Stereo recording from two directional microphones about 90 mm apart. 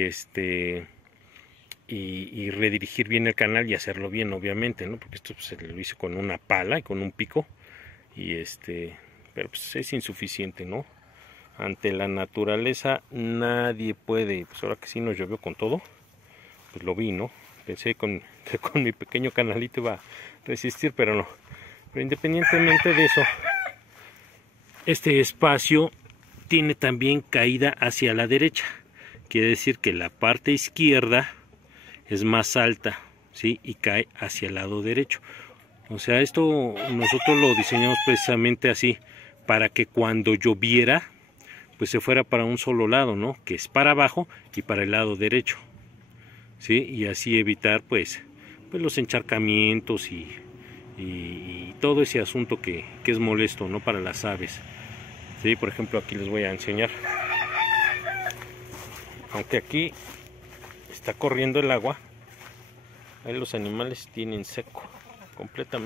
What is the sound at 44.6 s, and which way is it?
Speech, 35° right (ahead or behind).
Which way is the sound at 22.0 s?
30° right (ahead or behind).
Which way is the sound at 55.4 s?
20° right (ahead or behind).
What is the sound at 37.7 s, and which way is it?
Speech, 30° right (ahead or behind).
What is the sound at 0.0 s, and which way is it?
Speech, 30° right (ahead or behind).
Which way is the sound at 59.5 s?
35° right (ahead or behind).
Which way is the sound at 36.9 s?
25° right (ahead or behind).